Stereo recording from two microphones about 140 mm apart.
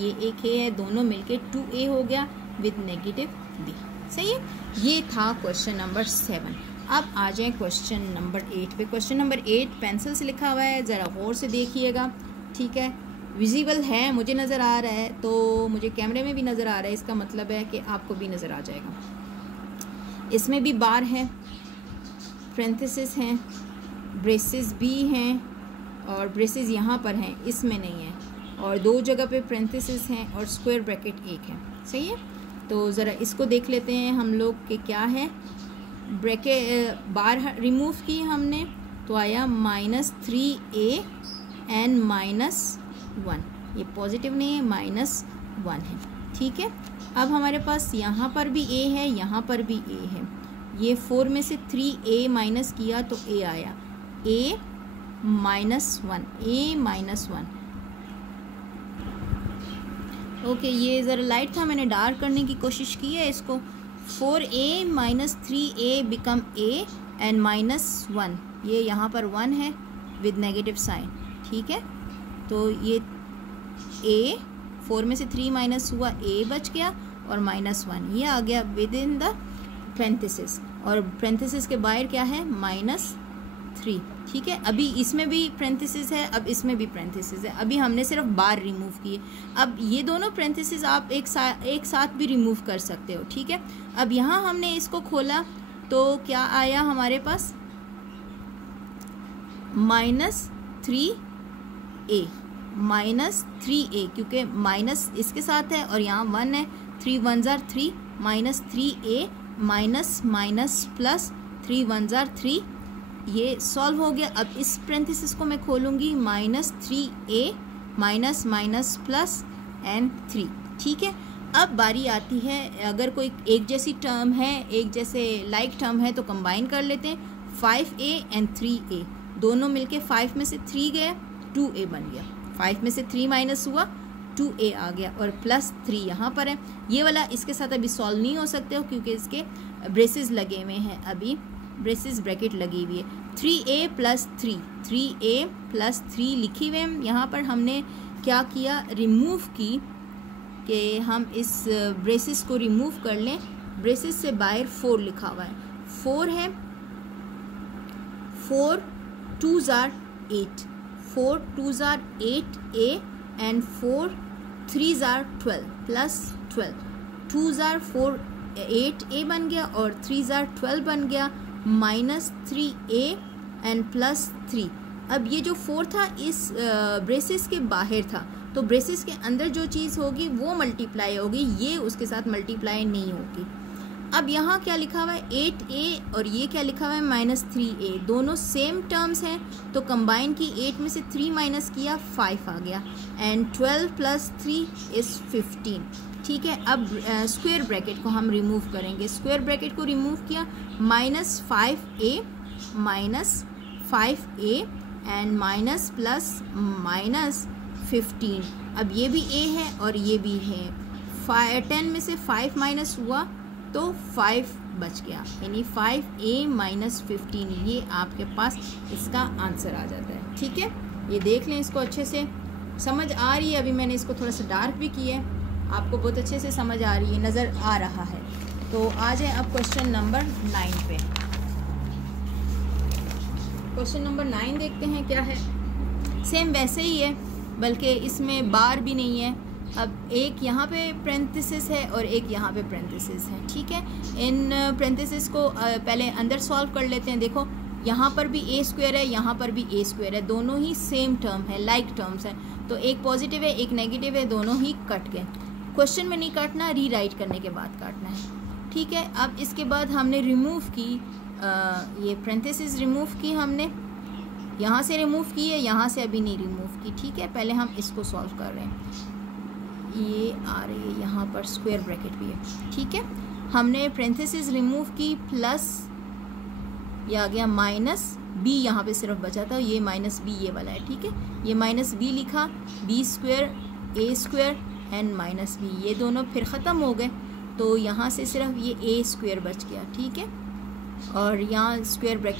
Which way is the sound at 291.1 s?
35° right (ahead or behind).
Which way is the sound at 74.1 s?
45° right (ahead or behind).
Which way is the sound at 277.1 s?
35° right (ahead or behind).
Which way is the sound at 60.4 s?
40° right (ahead or behind).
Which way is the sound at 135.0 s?
40° right (ahead or behind).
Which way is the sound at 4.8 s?
35° right (ahead or behind).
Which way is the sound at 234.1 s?
40° right (ahead or behind).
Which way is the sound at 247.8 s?
35° right (ahead or behind).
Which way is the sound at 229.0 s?
25° right (ahead or behind).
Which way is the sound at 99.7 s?
40° right (ahead or behind).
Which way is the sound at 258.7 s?
35° right (ahead or behind).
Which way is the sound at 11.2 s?
35° right (ahead or behind).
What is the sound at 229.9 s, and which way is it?
A woman's voice, 40° right (ahead or behind).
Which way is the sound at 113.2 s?
45° right (ahead or behind).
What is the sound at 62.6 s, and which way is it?
A woman's voice, 55° right (ahead or behind).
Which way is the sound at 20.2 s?
40° right (ahead or behind).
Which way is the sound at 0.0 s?
45° right (ahead or behind).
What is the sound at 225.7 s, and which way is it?
A woman's voice, 35° right (ahead or behind).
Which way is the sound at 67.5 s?
45° right (ahead or behind).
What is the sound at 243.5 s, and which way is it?
A woman's voice, 35° right (ahead or behind).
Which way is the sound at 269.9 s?
40° right (ahead or behind).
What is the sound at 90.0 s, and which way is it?
A woman's voice, 45° right (ahead or behind).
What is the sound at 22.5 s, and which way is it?
Speech, 40° right (ahead or behind).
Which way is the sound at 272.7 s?
40° right (ahead or behind).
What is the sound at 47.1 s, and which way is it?
A woman's voice, 45° right (ahead or behind).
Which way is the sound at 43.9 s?
45° right (ahead or behind).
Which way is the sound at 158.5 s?
35° right (ahead or behind).